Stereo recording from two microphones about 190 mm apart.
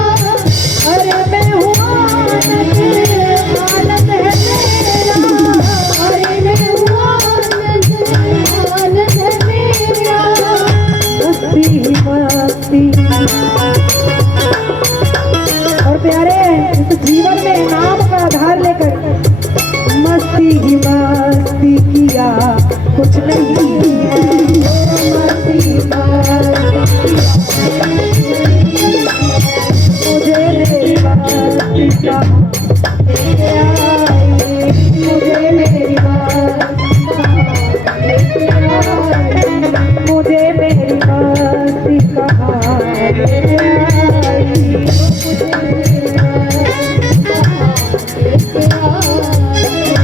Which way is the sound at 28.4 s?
40° right (ahead or behind).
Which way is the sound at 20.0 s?
40° right (ahead or behind).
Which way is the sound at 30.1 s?
40° right (ahead or behind).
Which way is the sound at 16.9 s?
40° right (ahead or behind).